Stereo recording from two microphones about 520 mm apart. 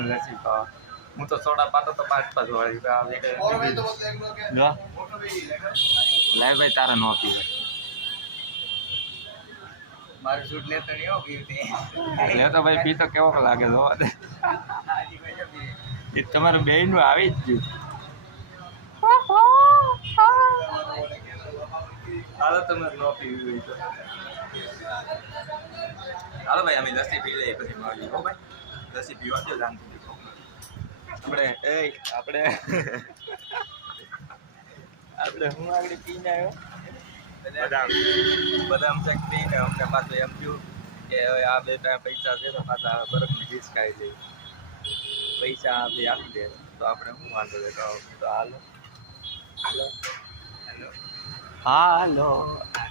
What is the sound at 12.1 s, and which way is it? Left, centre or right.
Speech, left.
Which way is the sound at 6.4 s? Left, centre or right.
Left.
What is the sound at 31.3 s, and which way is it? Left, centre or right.
Speech, left.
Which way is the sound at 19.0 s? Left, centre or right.
Left.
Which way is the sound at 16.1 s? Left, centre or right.
Left.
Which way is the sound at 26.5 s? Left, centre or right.
Left.